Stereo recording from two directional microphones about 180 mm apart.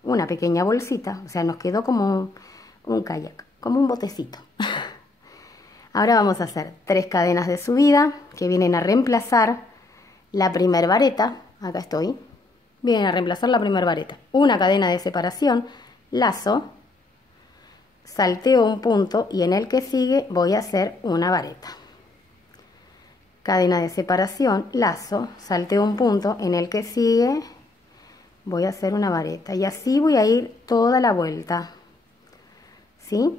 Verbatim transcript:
una pequeña bolsita, o sea, nos quedó como un kayak, como un botecito. Ahora vamos a hacer tres cadenas de subida que vienen a reemplazar la primer vareta. Acá estoy. Vienen a reemplazar la primer vareta. Una cadena de separación, lazo, salteo un punto y en el que sigue voy a hacer una vareta. Cadena de separación, lazo, salteo un punto, en el que sigue voy a hacer una vareta y así voy a ir toda la vuelta, ¿sí?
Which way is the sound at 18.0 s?
20° left (ahead or behind).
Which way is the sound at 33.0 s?
20° left (ahead or behind).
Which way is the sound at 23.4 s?
20° left (ahead or behind).